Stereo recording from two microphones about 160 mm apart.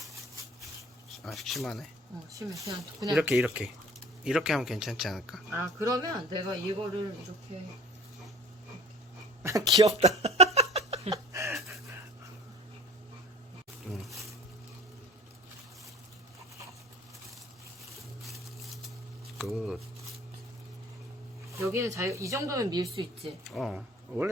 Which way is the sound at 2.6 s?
20° right (ahead or behind).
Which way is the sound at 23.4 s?
Centre (ahead or behind).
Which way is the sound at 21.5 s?
20° right (ahead or behind).